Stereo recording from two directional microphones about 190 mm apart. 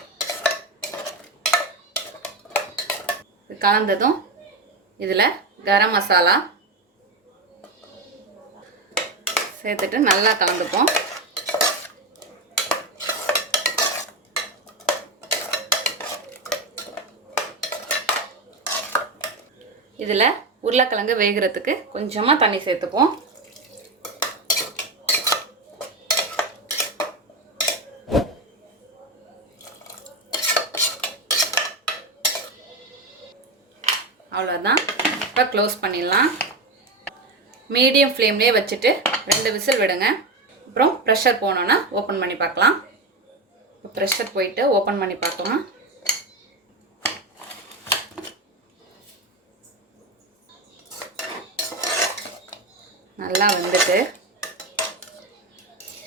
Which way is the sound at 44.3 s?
55° right (ahead or behind).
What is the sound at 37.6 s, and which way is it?
Speech, 55° right (ahead or behind).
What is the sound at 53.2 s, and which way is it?
Cutlery, 45° right (ahead or behind).